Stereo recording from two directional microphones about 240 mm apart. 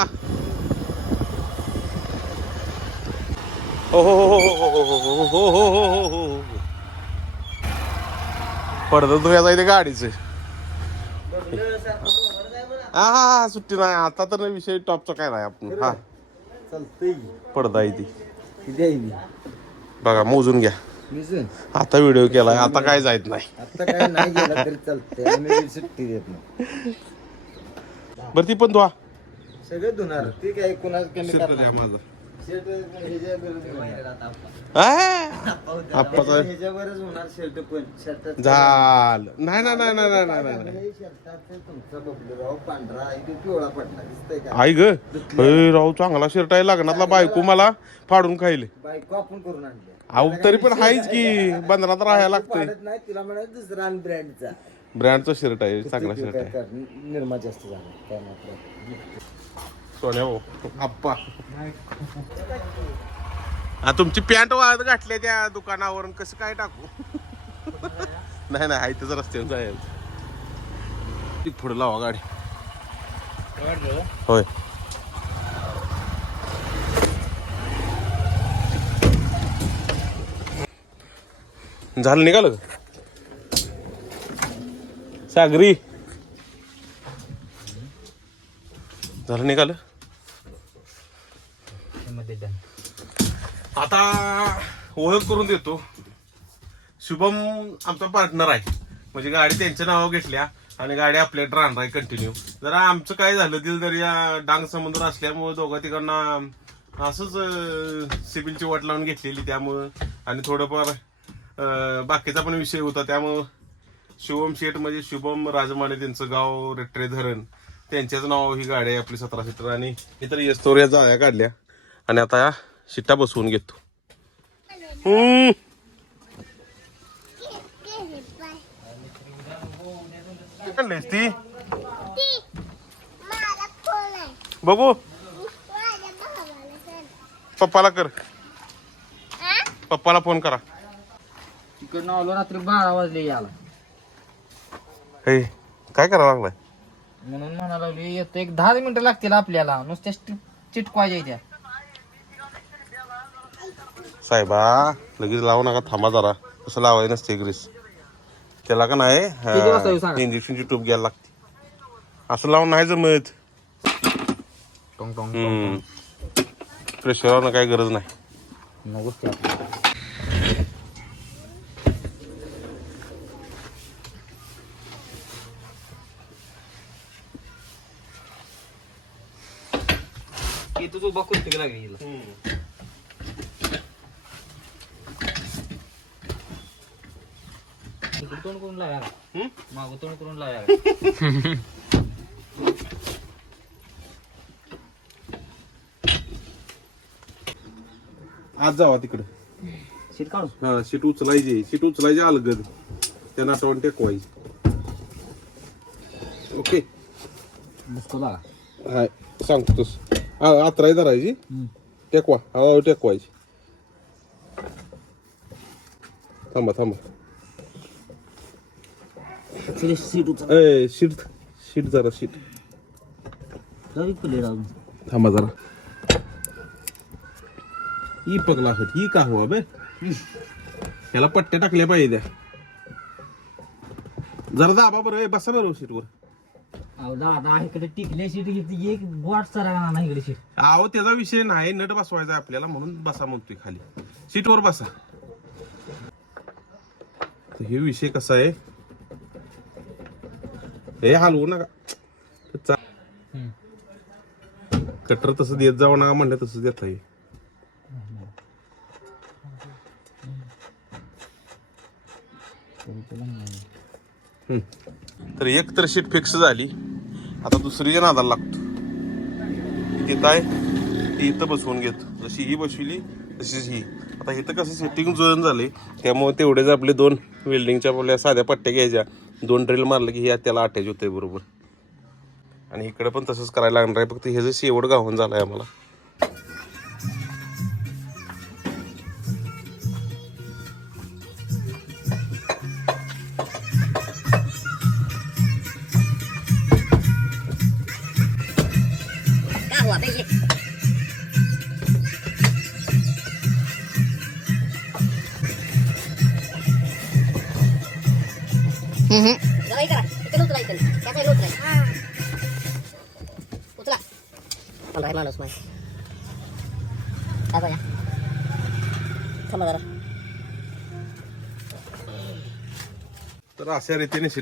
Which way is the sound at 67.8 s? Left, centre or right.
Centre.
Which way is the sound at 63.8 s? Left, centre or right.
Centre.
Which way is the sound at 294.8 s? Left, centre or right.
Centre.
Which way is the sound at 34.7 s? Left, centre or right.
Centre.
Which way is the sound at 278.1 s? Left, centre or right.
Centre.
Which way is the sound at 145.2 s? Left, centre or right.
Centre.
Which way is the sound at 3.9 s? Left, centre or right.
Centre.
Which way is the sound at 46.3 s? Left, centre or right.
Centre.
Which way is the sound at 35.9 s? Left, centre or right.
Centre.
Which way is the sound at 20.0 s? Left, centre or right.
Centre.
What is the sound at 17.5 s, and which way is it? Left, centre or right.
Speech, centre.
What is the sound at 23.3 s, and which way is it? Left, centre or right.
Speech, centre.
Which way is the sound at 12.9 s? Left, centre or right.
Centre.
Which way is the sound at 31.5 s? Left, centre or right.
Left.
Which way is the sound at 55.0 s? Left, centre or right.
Centre.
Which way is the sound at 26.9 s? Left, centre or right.
Right.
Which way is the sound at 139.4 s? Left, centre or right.
Centre.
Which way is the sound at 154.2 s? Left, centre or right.
Centre.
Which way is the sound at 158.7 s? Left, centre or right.
Centre.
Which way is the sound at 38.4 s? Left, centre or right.
Centre.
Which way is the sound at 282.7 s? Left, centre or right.
Centre.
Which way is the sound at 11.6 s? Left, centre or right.
Right.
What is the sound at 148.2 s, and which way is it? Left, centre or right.
Speech, right.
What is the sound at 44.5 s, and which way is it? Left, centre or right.
Speech, centre.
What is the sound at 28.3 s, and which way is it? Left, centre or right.
Speech, centre.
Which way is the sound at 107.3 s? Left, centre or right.
Centre.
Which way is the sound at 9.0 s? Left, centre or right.
Centre.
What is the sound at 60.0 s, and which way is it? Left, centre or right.
Speech, centre.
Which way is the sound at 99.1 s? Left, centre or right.
Centre.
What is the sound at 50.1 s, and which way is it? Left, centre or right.
A man's voice, centre.